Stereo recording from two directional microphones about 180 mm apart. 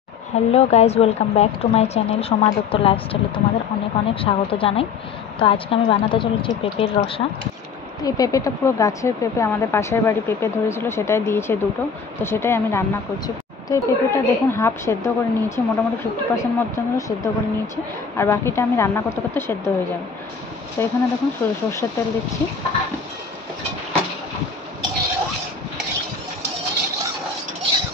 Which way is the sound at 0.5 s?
35° left (ahead or behind).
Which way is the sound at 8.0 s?
20° left (ahead or behind).